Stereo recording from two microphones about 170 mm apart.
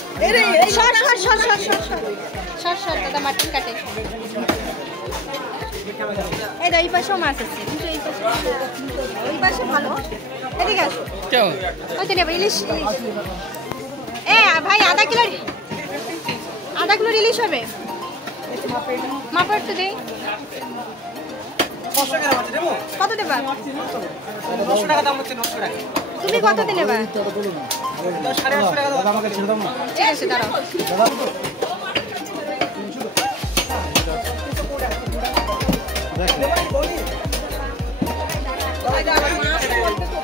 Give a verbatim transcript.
দাদা মাটন কাটে এই এই পাশেও মাছ আছে কিন্তু এই পাশে ওই পাশে ভালো এদিকে আসো কেমন ওই তো নেব ইলিশ এ ভাই আধা কিলো আধা কিলো ইলিশ হবে মাপার তো দেই কত দেবা নশো টাকা দাম হচ্ছে নশো টাকা তুমি কত দিন নেবা সাড়ে আটশো টাকা দাও আমাকে ছেড়ে দাও না ঠিক আছে দাঁড়াও দাদা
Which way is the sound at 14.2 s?
5° right (ahead or behind).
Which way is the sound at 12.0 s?
5° left (ahead or behind).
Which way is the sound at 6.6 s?
20° left (ahead or behind).